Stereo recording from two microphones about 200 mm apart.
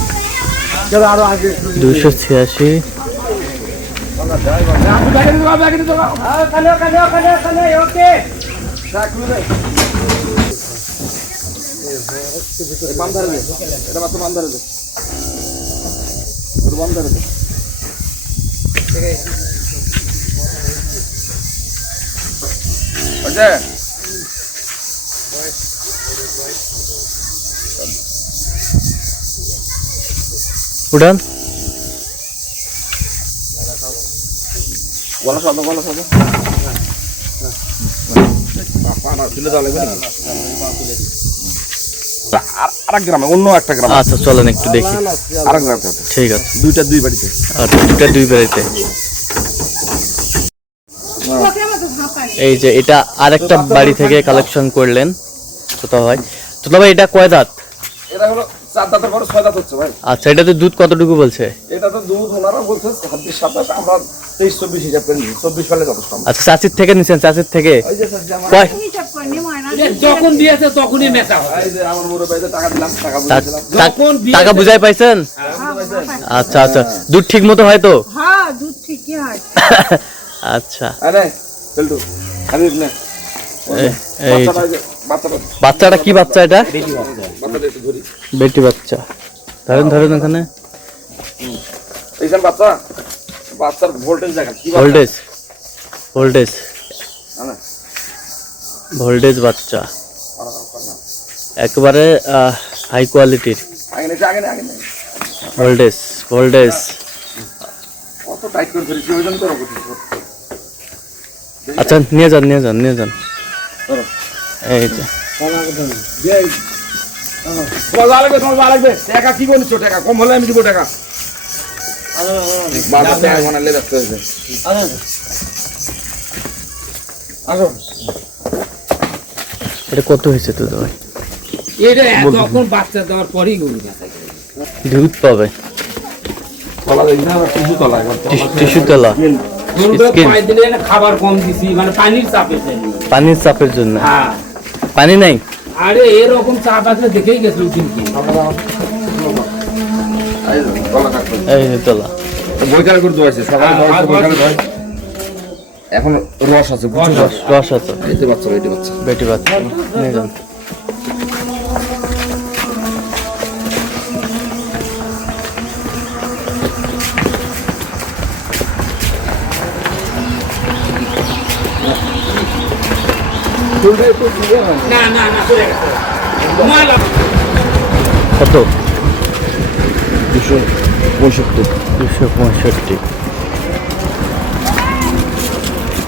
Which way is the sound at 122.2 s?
35° right (ahead or behind).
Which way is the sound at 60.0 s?
Centre (ahead or behind).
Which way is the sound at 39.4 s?
40° right (ahead or behind).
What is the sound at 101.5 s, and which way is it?
Speech, 5° left (ahead or behind).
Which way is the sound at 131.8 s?
50° right (ahead or behind).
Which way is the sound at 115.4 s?
40° left (ahead or behind).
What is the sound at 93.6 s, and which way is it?
Speech, 5° left (ahead or behind).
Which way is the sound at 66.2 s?
5° left (ahead or behind).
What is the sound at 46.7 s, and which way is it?
Speech, 5° left (ahead or behind).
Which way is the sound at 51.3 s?
40° left (ahead or behind).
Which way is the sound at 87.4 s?
65° right (ahead or behind).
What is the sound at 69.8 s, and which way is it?
Speech, 55° left (ahead or behind).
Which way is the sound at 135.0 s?
5° right (ahead or behind).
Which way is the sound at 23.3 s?
Centre (ahead or behind).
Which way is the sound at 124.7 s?
25° right (ahead or behind).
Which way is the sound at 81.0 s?
15° right (ahead or behind).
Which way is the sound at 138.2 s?
Centre (ahead or behind).